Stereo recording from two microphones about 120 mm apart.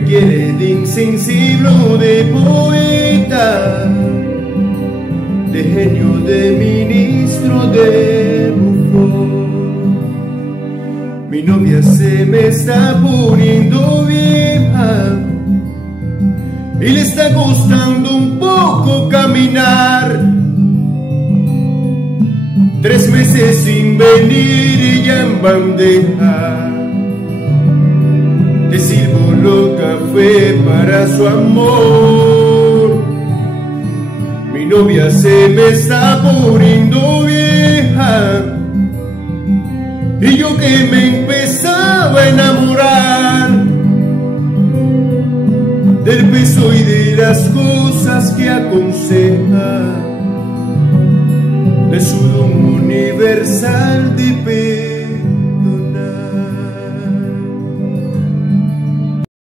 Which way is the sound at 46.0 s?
20° left (ahead or behind).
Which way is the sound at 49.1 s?
15° left (ahead or behind).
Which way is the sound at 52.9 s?
20° left (ahead or behind).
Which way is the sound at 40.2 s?
15° left (ahead or behind).